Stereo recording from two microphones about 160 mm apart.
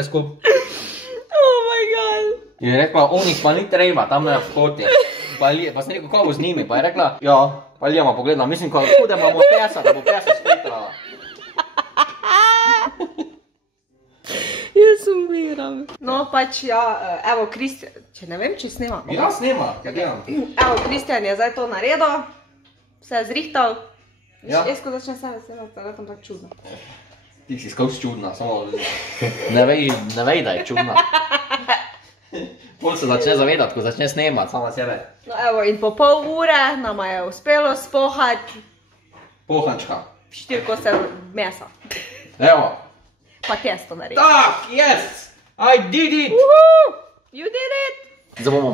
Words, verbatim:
Desculpa. Oh my god. Ja rekla, onih pa ni treba, tam na vhodi. Pa sem rekel, kako z njimi, pa je rekla, ja, pa Lijama pogledala, mislim, kako da imamo pesa, da bo pesa svetrala. Jaz umiram. No, pač ja, evo, Kristjan, če ne vem, če snima. Ja, snima, kaj delam. Evo, Kristjan je zdaj to naredil, se je zrihtal. Esko začne sebe snimati, da je tam tako čudno. Ti si skos čudna, samo ne vej, da je čudna. Pol se začne zavedati, ko začne snemati sama sebe. No evo, in po pol ure nama je uspelo spohati pohančka. Štiri kose mesa. Evo. Pa testo narediti. Tak, yes! I did it! Woohoo! You did it! Zdaj bomo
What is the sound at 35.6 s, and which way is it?
A woman's voice, 10° left (ahead or behind).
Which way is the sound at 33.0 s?
65° left (ahead or behind).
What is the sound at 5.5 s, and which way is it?
Speech, 90° left.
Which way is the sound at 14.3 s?
30° right (ahead or behind).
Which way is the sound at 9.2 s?
30° right (ahead or behind).